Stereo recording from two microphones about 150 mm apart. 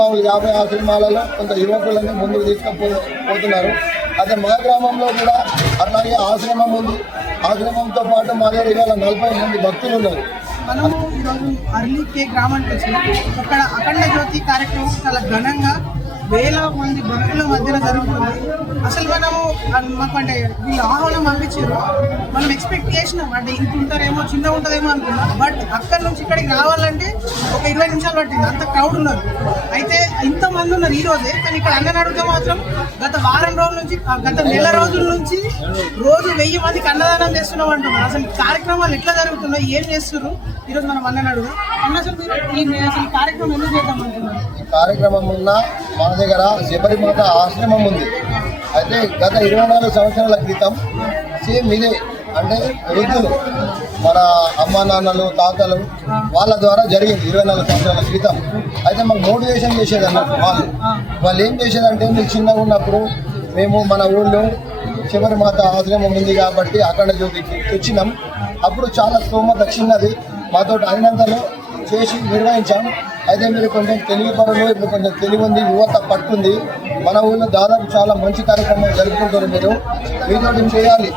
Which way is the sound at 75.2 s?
Centre (ahead or behind).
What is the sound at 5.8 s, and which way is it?
A man's voice, centre (ahead or behind).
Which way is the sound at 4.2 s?
Centre (ahead or behind).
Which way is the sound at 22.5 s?
20° right (ahead or behind).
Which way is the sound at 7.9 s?
5° left (ahead or behind).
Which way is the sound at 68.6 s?
Centre (ahead or behind).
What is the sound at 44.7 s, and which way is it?
Speech, 5° left (ahead or behind).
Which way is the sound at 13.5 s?
20° right (ahead or behind).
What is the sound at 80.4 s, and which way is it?
A man's voice, centre (ahead or behind).